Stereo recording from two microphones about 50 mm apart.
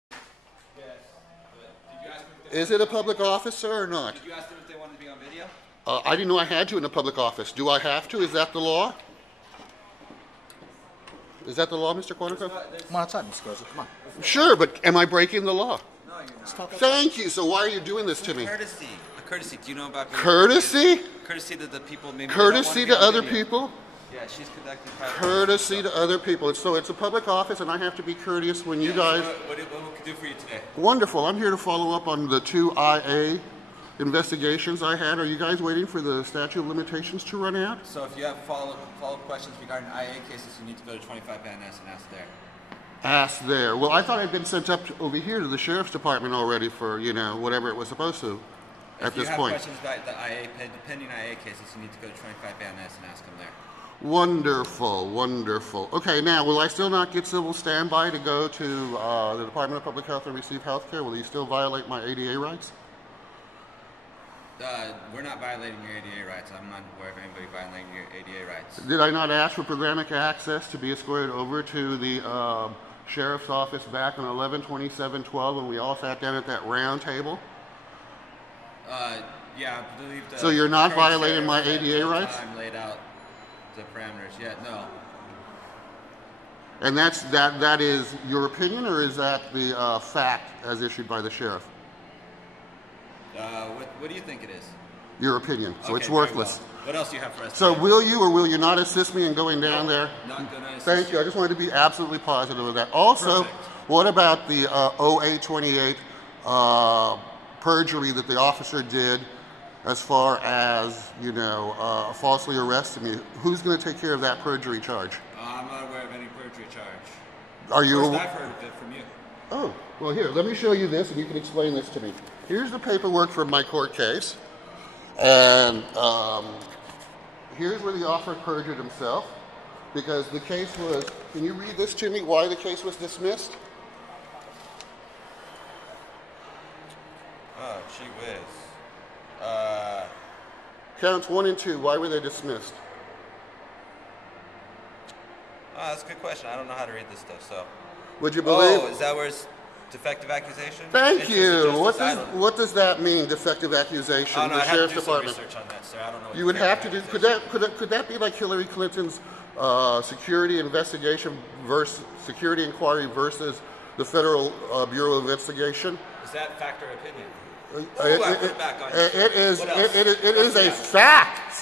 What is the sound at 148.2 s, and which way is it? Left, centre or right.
A man's voice, left.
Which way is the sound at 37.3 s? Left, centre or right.
Right.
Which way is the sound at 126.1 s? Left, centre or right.
Right.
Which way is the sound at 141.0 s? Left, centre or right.
Left.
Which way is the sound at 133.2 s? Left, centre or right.
Right.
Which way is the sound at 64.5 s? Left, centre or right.
Centre.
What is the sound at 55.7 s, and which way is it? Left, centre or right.
Speech, right.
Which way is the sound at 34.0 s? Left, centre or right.
Right.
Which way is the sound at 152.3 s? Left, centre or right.
Left.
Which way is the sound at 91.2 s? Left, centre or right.
Right.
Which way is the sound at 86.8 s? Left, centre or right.
Right.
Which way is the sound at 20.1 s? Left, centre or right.
Right.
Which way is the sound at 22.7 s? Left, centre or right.
Centre.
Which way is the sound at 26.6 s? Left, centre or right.
Right.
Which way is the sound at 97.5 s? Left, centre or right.
Right.